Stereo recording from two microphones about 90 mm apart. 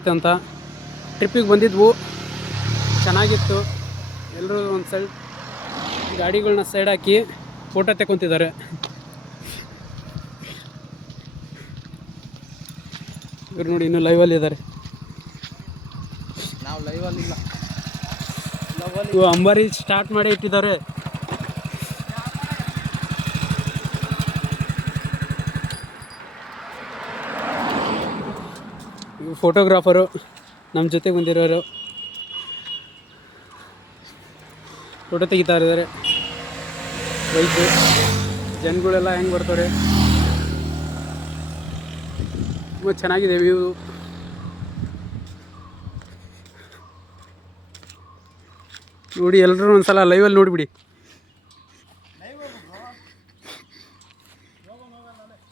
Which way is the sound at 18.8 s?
20° right (ahead or behind).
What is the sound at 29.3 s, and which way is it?
Speech, 45° left (ahead or behind).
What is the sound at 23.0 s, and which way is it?
Vehicle, 90° right.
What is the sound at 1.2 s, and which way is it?
Speech, 50° left (ahead or behind).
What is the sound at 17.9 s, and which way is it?
Vehicle, 40° right (ahead or behind).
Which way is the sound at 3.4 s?
30° right (ahead or behind).